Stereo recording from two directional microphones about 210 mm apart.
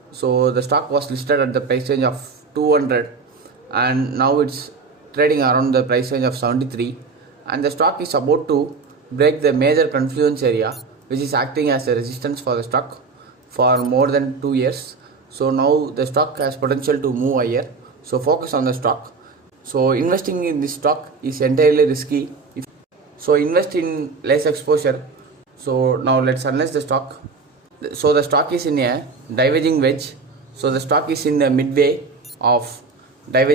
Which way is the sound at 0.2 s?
50° right (ahead or behind).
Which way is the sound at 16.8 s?
45° right (ahead or behind).